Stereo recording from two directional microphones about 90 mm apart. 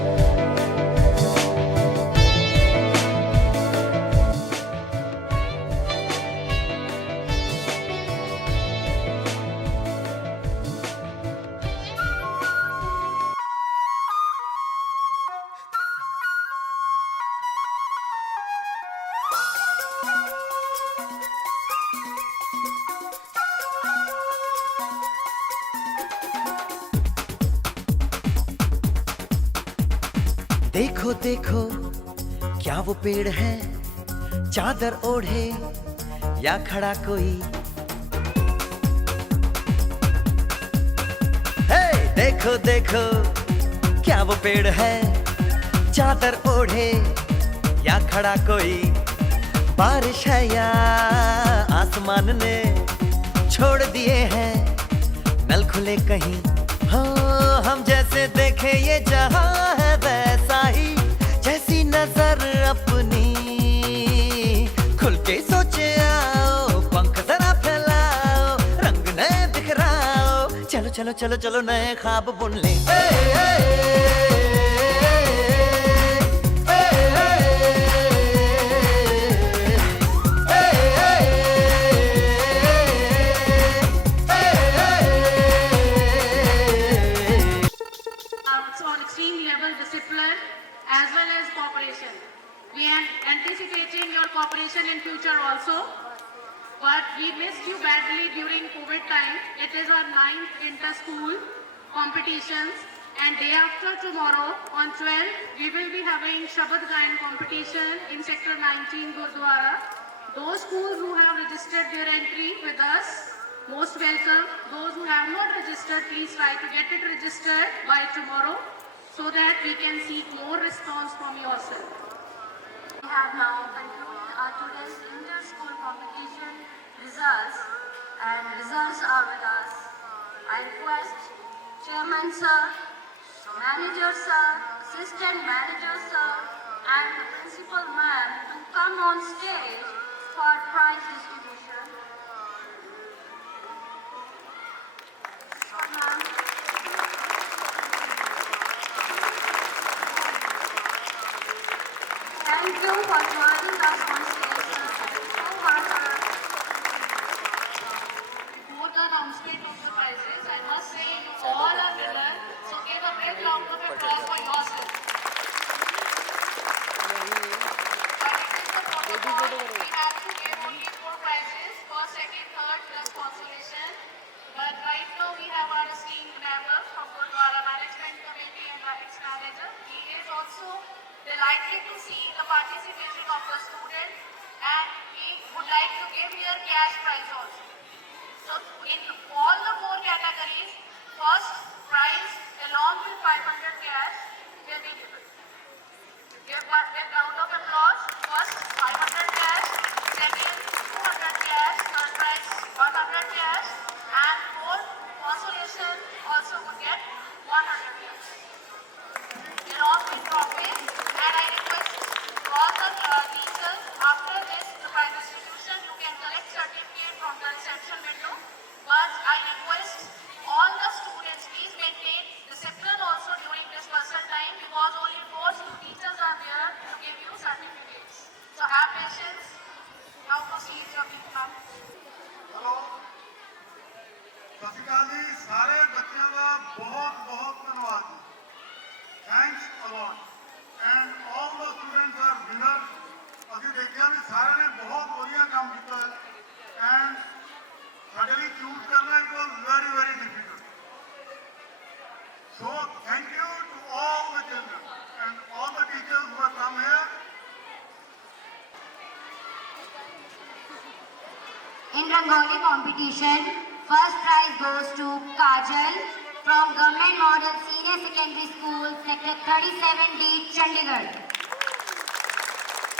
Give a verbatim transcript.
देखो देखो क्या वो पेड़ है, चादर ओढ़े या खड़ा कोई। हे देखो देखो क्या वो पेड़ है, चादर ओढ़े या खड़ा कोई। बारिश है या आसमान ने छोड़ दिए हैं नल खुले कहीं। हाँ हम जैसे देखे ये जहां है वैसा ही, जैसी नजर अपनी खुल के सोचे आओ, पंख जरा फैलाओ, रंग नए बिखराओ। चलो चलो चलो चलो नए ख्वाब बुन ले। ए, ए, ए, as well as cooperation. We are anticipating your cooperation in future also, but we missed you badly during COVID time. It is our ninth inter-school competitions, and day after tomorrow on twelfth we will be having Shabad Gayan competition in sector nineteen Gurdwara. Those schools who have registered their entry with us, most welcome. Those who have not registered, please try to get it registered by tomorrow, so that we can seek more response from yourself. We have now concluded our today's inter-school competition results, and results are with us. I request Chairman Sir, Manager Sir, Assistant Manager Sir and the Principal Ma'am to come on stage for prize distribution. Thank you for joining us on stage, sir. Thank you so much, sir. Before the announcement of the prizes, I must say you all are winners, so give a big round of applause for yourself. But it is the protocol, we have to give only four prizes, first, second, third, plus consolation. But right now we have our esteemed member from Gurdwara Management Committee and the ex-manager. He is also delighted to see the participation of the students, and he would like to give your cash prize also. So in all the four categories, first prize along with five hundred cash will be given. Give a round of applause. First five hundred cash, second two hundred cash, third prize one hundred cash, and fourth consolation also would get one hundred cash along with trophies. And I request all the uh, teachers, after this the prize distribution, you can collect certificate from the reception window. But I request all the students, please maintain discipline also during this personal time, because only four teachers are there to give you certificates. So have patience. Now proceed your Vietnam. Hello. सतिकाल जी, सारे बच्चों का बहुत बहुत धन्यवाद जी. Thanks a lot. And all the students are winners. अभी देखिए भी सारे ने बहुत बढ़िया काम किया है. And suddenly choose करना it was very very difficult. So thank you to all the children and all the teachers who have come here. In Rangoli competition, first prize goes to Kajal from Government Model Senior Secondary School, Sector thirty-seven D, Chandigarh.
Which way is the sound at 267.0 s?
35° right (ahead or behind).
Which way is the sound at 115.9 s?
35° right (ahead or behind).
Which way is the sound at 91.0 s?
40° right (ahead or behind).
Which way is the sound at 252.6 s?
50° left (ahead or behind).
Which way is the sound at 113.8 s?
35° right (ahead or behind).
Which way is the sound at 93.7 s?
40° right (ahead or behind).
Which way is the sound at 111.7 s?
40° right (ahead or behind).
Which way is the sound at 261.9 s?
35° right (ahead or behind).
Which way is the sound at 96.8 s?
40° right (ahead or behind).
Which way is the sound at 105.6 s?
35° right (ahead or behind).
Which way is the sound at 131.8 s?
40° right (ahead or behind).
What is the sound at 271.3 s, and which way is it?
Applause, 10° left (ahead or behind).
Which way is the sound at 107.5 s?
40° right (ahead or behind).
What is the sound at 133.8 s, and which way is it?
A woman's voice, 35° right (ahead or behind).